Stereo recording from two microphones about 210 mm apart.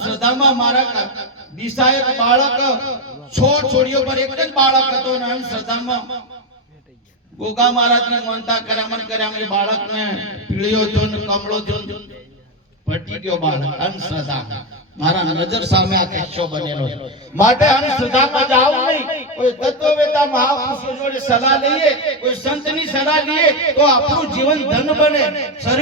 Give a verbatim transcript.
શ્રદ્ધામાં મારા દિશા એક બાળક છોડ છોડીઓ પર એક જ બાળક હતો ને શ્રદ્ધામાં ગોગા મહારાજની મોનતા કરામણ કર્યા એ બાળકને પીળિયો જો ને કમળો જો ફટી ગયો બાળક અંધશ્રદ્ધા મારા નજર સામે આ કિસ્સો બનેલો માટે અંધશ્રદ્ધામાં જાવ નહીં કોઈ તત્વવેતા મહાપુરુષો જોડે સલાહ લઈએ કોઈ સંતની સલાહ લઈએ તો આપણું જીવન ધન બને.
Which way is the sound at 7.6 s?
90° right.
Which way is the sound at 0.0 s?
85° right.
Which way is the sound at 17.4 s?
35° left (ahead or behind).